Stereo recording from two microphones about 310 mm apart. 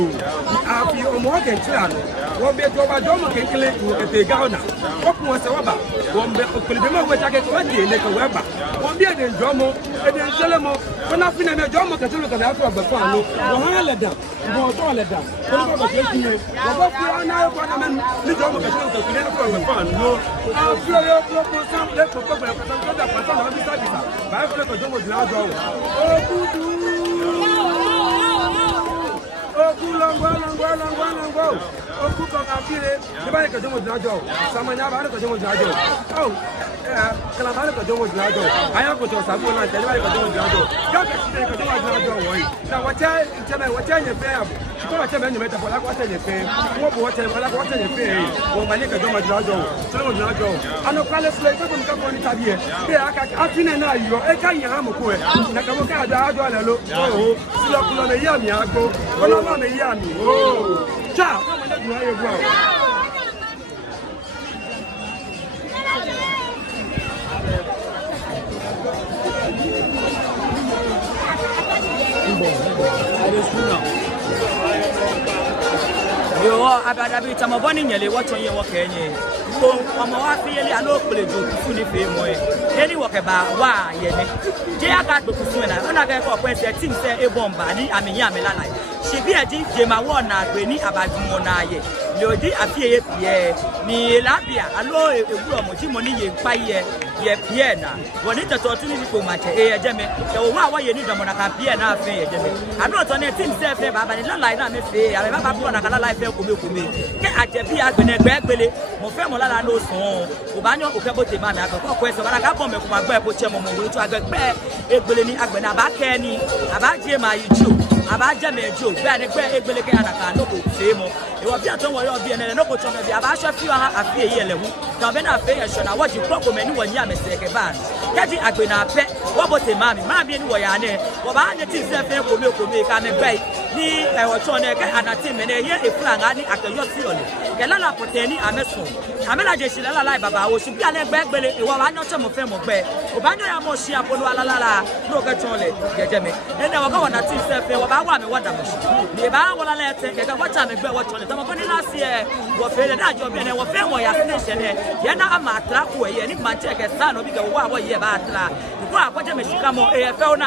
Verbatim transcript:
Afi omo ke ntira no. Wo be to ba do mo kenkele wo te gauna. Wo ko se wo ba. Wo be okolibe ma wo take ko die ne ko wo ba. Wo be de njomo e de nselemo. Ko na fi na me jomo ke tulu ko na afa ba fa no. Wo ha le da. Wo to le da. Ko ko ba ke tinu. Wo ba fi na yo ko na men ni jomo ke tulu ko ne ko ba fa no. Afi yo ko ko sam le ko ko ba ko sam ko da pa na bi sa bi sa. Ba fi ko jomo dina jo. O kudu. Oku longo longo longo longo. Oku ko ka fire. Ni ba ke jomo dinajo. Samanya ba ko jomo dinajo. Oh. Eh, kala ba ko jomo dinajo. Aya ko to sabu na tele ba ko jomo dinajo. Ga ke sire ko jomo dinajo woi. Na wacha nteme wacha nye fe abo. Ko wacha me nyeme ta bola ko wacha nye fe. Wo bo wacha bola ko wacha nye fe. Wo mali ko jomo dinajo. Jomo dinajo. Ano kale sule ko ko ko ni tabie. Be aka afine na yo. E ka yin ha mo ko e. Na ka mo ka da ajo le lo. Oh. Silo kulo me ya mi ago. Kono na yami. Oh. Cha, kama na duaye bwa. Yo, abada bi tamo boni nyele wacho yen wo kenye. Ko omo wa fi yele ano pele jo kufu ni fe mo e. Eni wo ke ba wa ye ni. Je aka to kufu na. Ona ga ko kwese team se e bomba ni amiya melala. She be a G Jema one na Gweni Abadumonaye. Lodi Afie Pierre, ni Labia, allo e Guamo, Jimoni ye paye, ye Piena. When it is opportunity for much a Jemmy, so why you need a Monaca Piena Fair Jemmy. I'm not on a team self, but I don't like that. I remember going to life for me. Get at the Pia when a back belly, Mofamola no song, Ubano, Ukabotimana, a question, but I got from my web with Chemo, which I got back, a bully, about Kenny, about Jema, you too. Abaja mejo be ne gbe egbeleke anaka no ko temo e wo bia ton wo yo bia ne no ko ton bia ba hwa fi ha afie ye lewu ta be na fe ye hwe na wo ji proko mani wo nya meseke ba kaji agbe na pe wo bote mami ma bia ni wo ya ne wo ba nya ti se fe ko me ko me ka me gbe ni e wo ton ne ke anati me ne ye e flan ani akayo si ole ke la la poteni ameso amela je shi la la baba wo shi bia ne gbe gbele e wo ba nya mo fe mo gbe o ba nya ya mo shi apolo ala la la no ke ton le jeje me ene wo ka wona ti se fe wo ba wa me wada mo ni ba wala le te ke ka wacha me gbe wo ton le tamo ko ni last year wo fe le da jo bi ne wo fe mo ya se se ne ye na ama tra ko ye ni ma che ke sa no bi ke wo wo ye ba tra ko akwaje me shika mo e fe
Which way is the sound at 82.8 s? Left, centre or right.
Centre.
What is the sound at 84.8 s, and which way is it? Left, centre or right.
Speech, centre.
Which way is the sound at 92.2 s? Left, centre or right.
Centre.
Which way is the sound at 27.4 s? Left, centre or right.
Centre.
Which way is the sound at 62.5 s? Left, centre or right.
Centre.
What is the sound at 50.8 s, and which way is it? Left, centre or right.
A man's voice, centre.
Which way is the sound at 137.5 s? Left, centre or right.
Centre.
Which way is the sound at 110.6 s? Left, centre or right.
Centre.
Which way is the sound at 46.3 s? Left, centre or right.
Centre.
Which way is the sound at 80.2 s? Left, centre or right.
Centre.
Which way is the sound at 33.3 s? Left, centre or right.
Centre.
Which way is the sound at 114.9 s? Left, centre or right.
Centre.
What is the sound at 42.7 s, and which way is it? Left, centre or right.
Speech, centre.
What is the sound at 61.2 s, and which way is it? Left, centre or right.
Speech, centre.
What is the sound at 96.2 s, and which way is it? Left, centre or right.
Speech, centre.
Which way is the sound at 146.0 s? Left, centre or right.
Centre.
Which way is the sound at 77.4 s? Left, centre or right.
Centre.